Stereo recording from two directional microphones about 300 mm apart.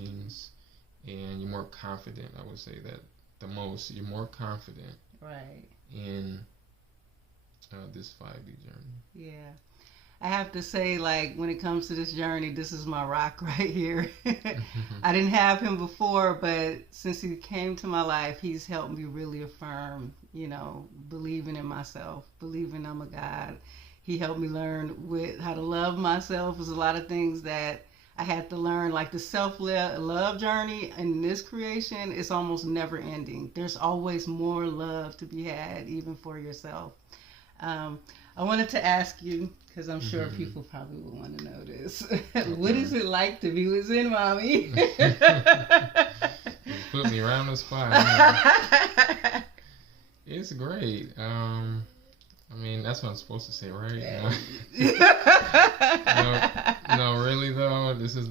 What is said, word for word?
and you're more confident. I would say that the most. You're more confident. Right. In uh, this five D journey. Yeah. I have to say, like, when it comes to this journey, this is my rock right here. I didn't have him before, but since he came to my life, he's helped me really affirm, you know, believing in myself, believing I'm a God. He helped me learn with how to love myself. There's a lot of things that I had to learn, like the self-love journey in this creation is almost never ending. There's always more love to be had, even for yourself. Um, I wanted to ask you, because I'm sure mm-hmm. people probably would want to know this. Okay. What is it like to be with Zen Mommy? Put me around the spot. Man. It's great. Um, I mean, that's what I'm supposed to say, right? Yeah. no, no, really though, this is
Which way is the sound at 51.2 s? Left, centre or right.
Right.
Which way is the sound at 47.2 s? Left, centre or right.
Right.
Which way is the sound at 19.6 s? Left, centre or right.
Centre.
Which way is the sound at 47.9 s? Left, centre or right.
Centre.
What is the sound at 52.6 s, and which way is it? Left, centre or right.
Speech, centre.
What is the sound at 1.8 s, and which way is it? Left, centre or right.
Speech, right.